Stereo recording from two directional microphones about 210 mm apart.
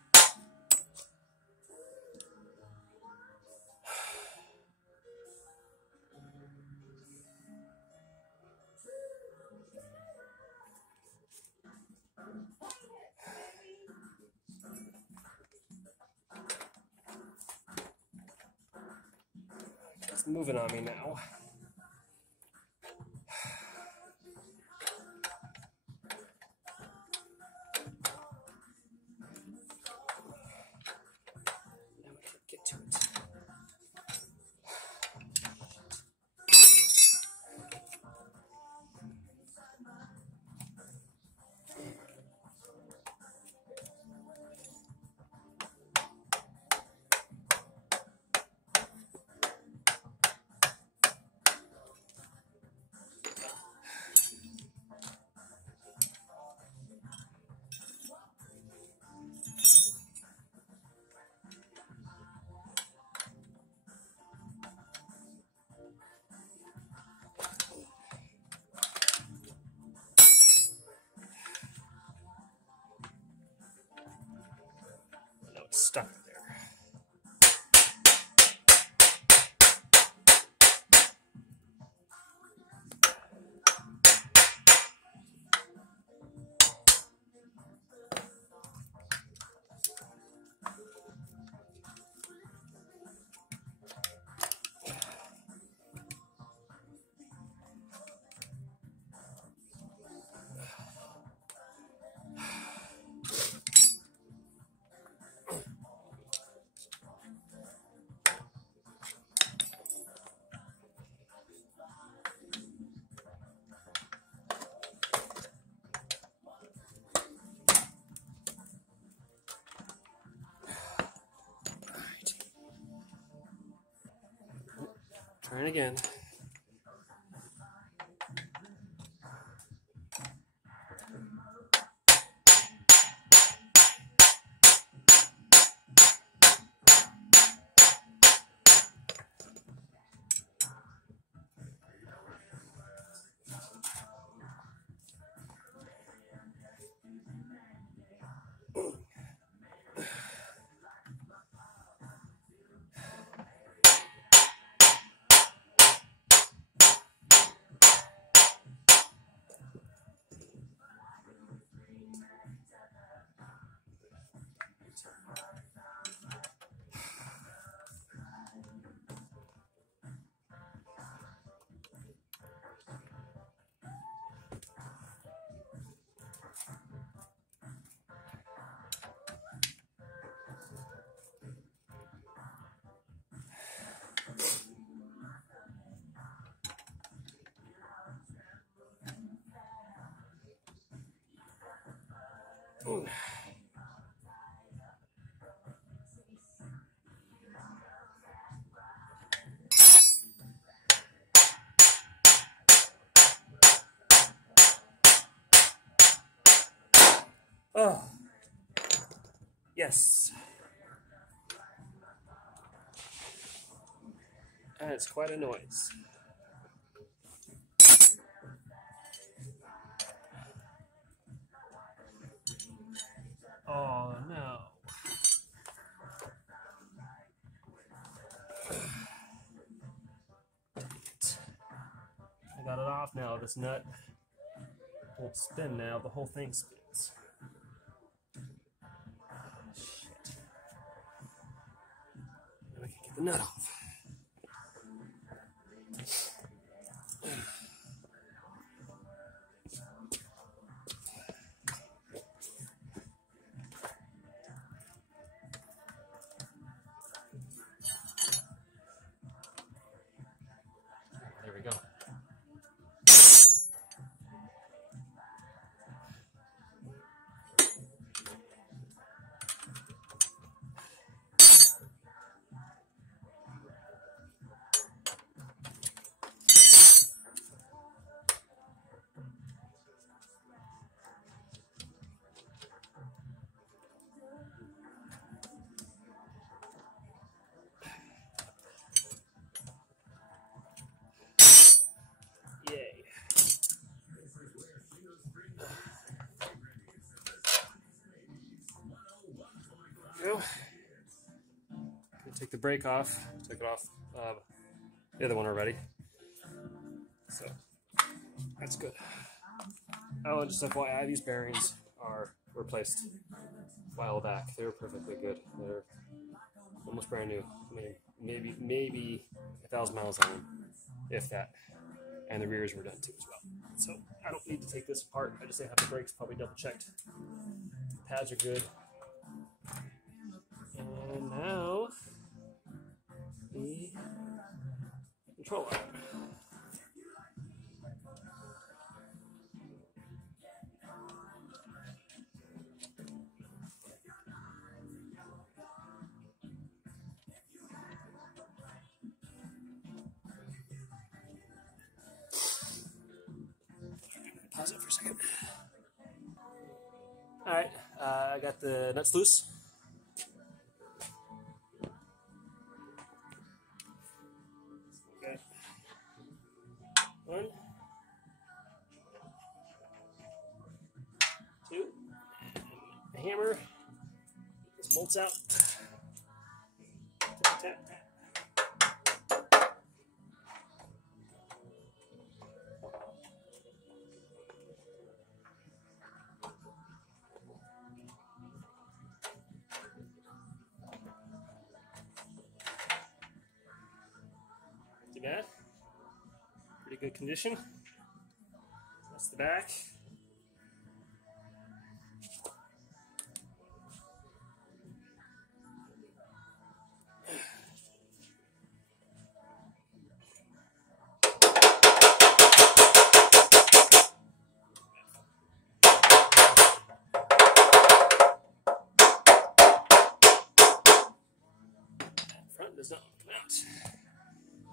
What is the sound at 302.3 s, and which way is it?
Speech, 15° left (ahead or behind).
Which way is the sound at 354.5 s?
55° left (ahead or behind).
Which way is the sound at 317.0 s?
20° left (ahead or behind).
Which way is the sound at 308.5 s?
15° left (ahead or behind).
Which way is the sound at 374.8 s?
30° left (ahead or behind).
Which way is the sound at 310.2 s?
15° left (ahead or behind).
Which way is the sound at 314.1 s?
20° left (ahead or behind).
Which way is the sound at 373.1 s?
20° left (ahead or behind).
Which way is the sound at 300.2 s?
15° left (ahead or behind).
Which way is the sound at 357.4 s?
15° left (ahead or behind).